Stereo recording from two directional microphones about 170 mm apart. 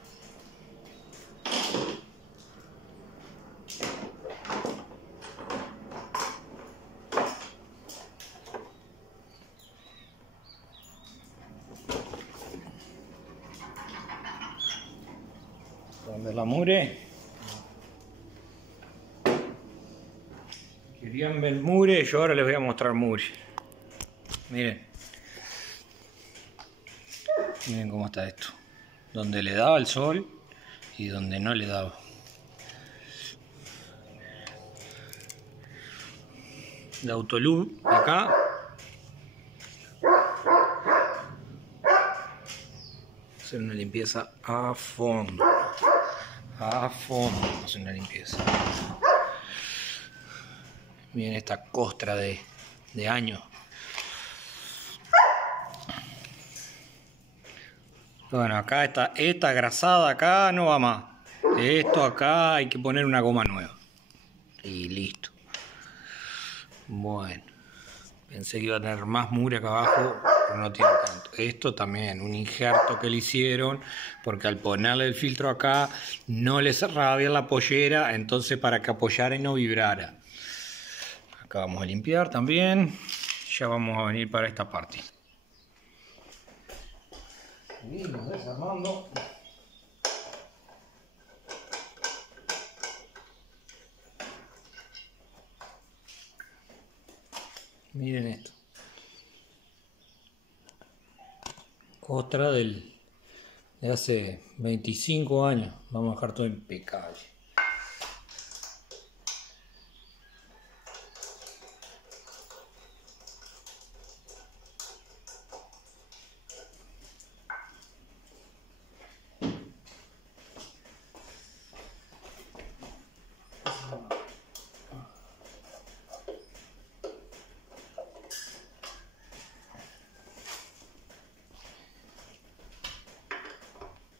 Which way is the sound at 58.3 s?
5° left (ahead or behind).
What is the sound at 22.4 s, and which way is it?
Speech, 5° left (ahead or behind).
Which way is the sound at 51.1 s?
Centre (ahead or behind).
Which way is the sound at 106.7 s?
60° left (ahead or behind).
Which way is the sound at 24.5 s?
Centre (ahead or behind).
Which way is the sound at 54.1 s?
15° left (ahead or behind).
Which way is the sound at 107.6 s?
90° left.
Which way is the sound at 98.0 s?
50° left (ahead or behind).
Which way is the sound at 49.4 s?
10° left (ahead or behind).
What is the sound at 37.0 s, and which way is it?
Speech, 5° left (ahead or behind).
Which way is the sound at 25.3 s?
10° left (ahead or behind).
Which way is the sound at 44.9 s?
5° left (ahead or behind).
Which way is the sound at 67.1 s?
10° left (ahead or behind).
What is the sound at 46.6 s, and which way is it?
A man's voice, 5° left (ahead or behind).